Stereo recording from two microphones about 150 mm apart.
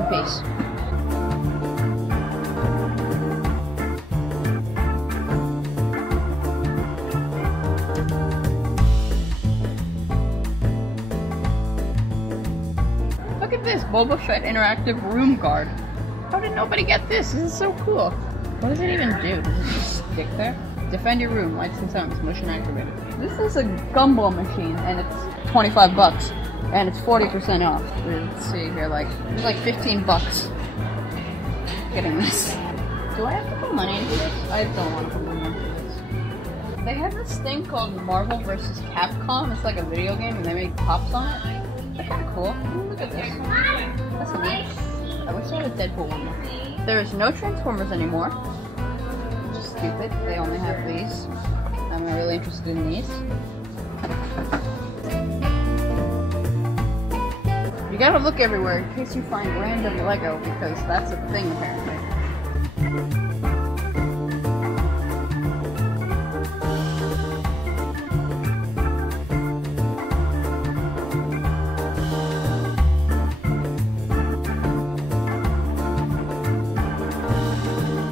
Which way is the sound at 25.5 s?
20° left (ahead or behind).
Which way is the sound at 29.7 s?
10° left (ahead or behind).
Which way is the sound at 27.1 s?
40° left (ahead or behind).